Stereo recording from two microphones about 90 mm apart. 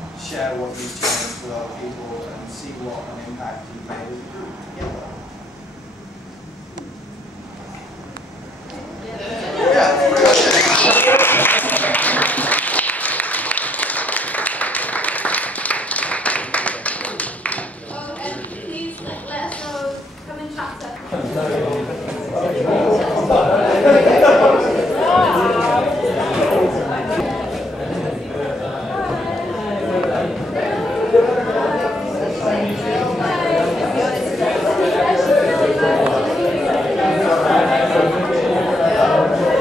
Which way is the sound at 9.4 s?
5° left (ahead or behind).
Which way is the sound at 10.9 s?
25° left (ahead or behind).